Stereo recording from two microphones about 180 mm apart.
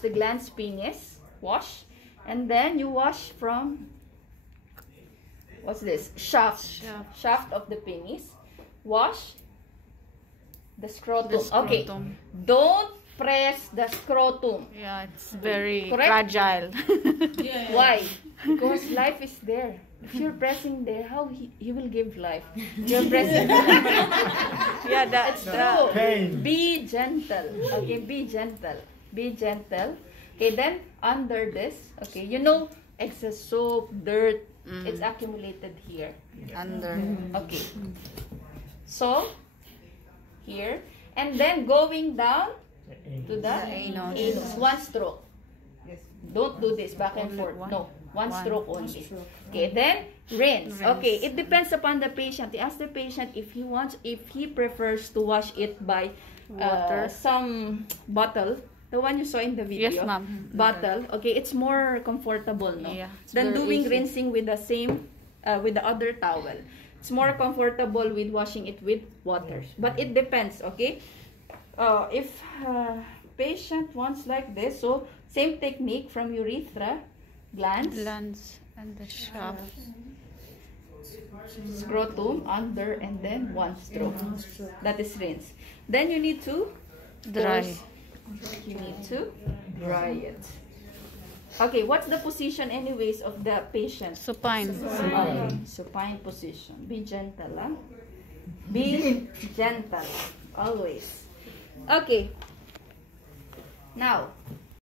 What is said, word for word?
the glans penis, wash, and then you wash from, what's this? Shaft, shaft, shaft of the penis. Wash the scrotum. The scrotum. Okay, don't press the scrotum. Yeah, it's very Correct? fragile. Yeah. Why? Because life is there. If you're pressing there, how he, he will give life? You're pressing there. Yeah, that's true. Pain. Be gentle. Okay, be gentle. Be gentle. Okay, then under this, okay, you know, excess soap, dirt, mm. it's accumulated here. Under. Okay. So, here. And then going down to the anus. anus. One stroke. Don't do this back and forth. No. One, one stroke only. One stroke. Okay, then rinse. rinse. Okay, it depends upon the patient. You ask the patient if he wants, if he prefers to wash it by water, uh, some bottle, the one you saw in the video. Yes, ma'am. Bottle. Okay, it's more comfortable, no? Yeah, than doing easy. rinsing with the same, uh, with the other towel. It's more comfortable with washing it with water. But it depends. Okay, uh, if uh, patient wants like this, so same technique from urethra. Glans, glans and the shaft, scrotum, under, and then one stroke. That is rinse. Then you need to dry. You need to dry it. Okay, what's the position anyways of the patient? Supine. Supine, supine position. Be gentle, huh? Be gentle, always. Okay. Now,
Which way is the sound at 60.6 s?
40° left (ahead or behind).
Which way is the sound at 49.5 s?
45° left (ahead or behind).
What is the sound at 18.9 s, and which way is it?
Speech, 45° left (ahead or behind).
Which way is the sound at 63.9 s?
40° left (ahead or behind).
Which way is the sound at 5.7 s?
35° left (ahead or behind).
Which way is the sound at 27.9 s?
45° left (ahead or behind).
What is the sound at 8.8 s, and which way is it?
Speech, 30° left (ahead or behind).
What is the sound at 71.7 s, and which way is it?
Speech, 35° left (ahead or behind).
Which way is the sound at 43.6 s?
15° right (ahead or behind).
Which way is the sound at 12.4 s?
45° left (ahead or behind).